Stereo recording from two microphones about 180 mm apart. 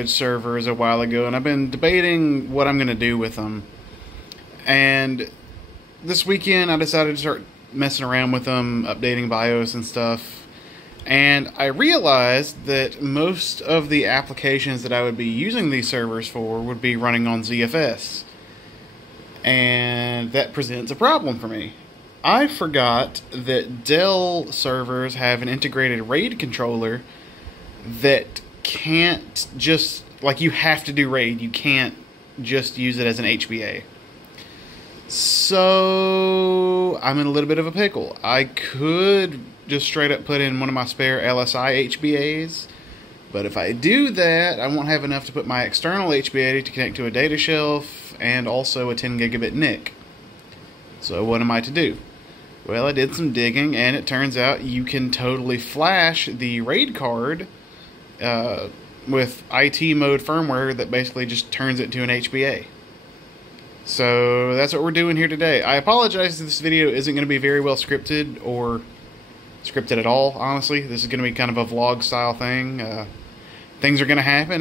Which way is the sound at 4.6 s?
10° right (ahead or behind).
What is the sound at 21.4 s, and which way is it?
Speech, centre (ahead or behind).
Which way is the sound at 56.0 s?
10° right (ahead or behind).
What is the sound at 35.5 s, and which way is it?
Speech, 15° right (ahead or behind).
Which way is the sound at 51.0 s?
15° right (ahead or behind).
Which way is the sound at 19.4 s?
20° right (ahead or behind).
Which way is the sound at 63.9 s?
15° right (ahead or behind).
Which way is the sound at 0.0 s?
10° right (ahead or behind).